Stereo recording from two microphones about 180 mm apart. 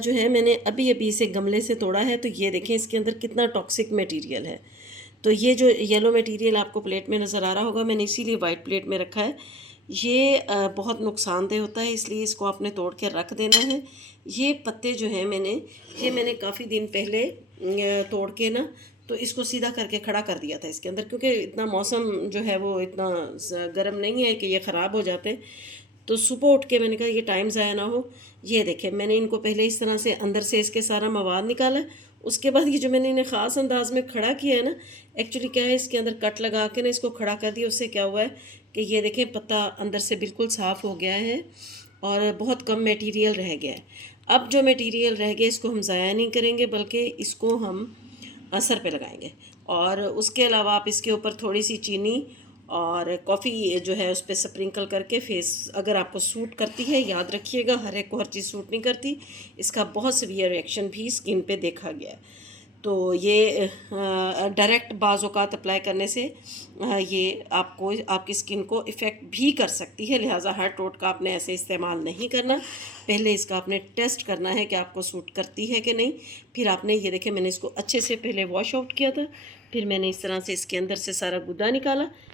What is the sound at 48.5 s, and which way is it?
A woman's voice, 60° right (ahead or behind).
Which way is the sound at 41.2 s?
65° right (ahead or behind).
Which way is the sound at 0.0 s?
50° right (ahead or behind).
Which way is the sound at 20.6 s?
55° right (ahead or behind).